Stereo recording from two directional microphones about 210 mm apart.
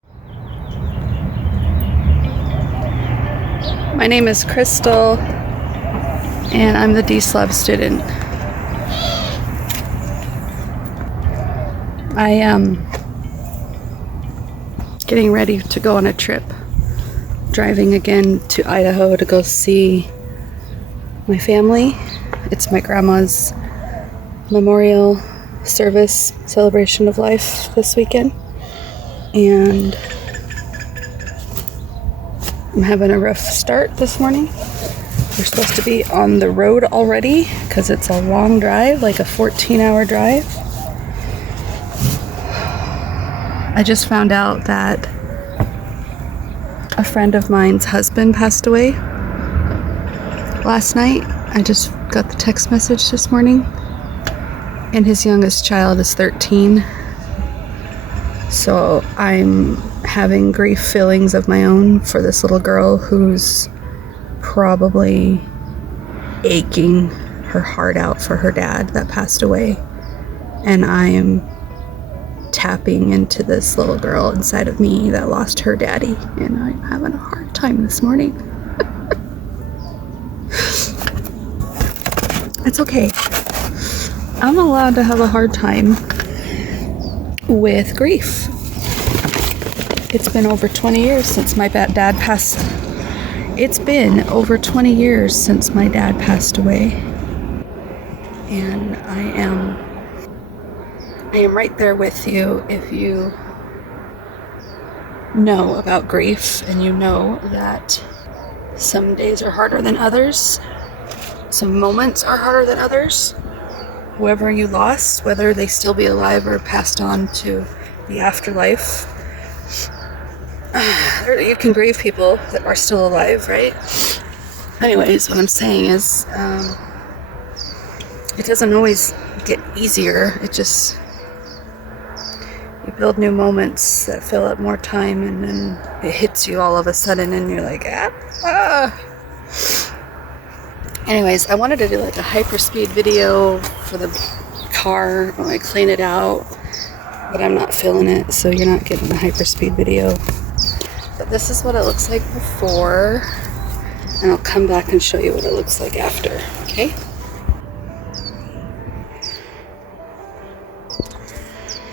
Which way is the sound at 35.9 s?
10° right (ahead or behind).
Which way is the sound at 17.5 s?
10° right (ahead or behind).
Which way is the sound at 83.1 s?
40° right (ahead or behind).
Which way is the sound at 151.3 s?
15° left (ahead or behind).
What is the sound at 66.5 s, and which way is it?
Speech, 5° right (ahead or behind).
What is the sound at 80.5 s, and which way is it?
Gasp, centre (ahead or behind).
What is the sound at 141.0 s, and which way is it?
Speech, 5° right (ahead or behind).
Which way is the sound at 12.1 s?
Centre (ahead or behind).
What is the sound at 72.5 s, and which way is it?
Speech, 5° right (ahead or behind).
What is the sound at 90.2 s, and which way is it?
Speech, 15° right (ahead or behind).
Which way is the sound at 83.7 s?
5° right (ahead or behind).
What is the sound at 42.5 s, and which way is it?
Snort, 10° right (ahead or behind).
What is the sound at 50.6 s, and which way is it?
Speech, centre (ahead or behind).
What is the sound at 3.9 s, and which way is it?
Speech, 5° right (ahead or behind).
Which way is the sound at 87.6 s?
5° right (ahead or behind).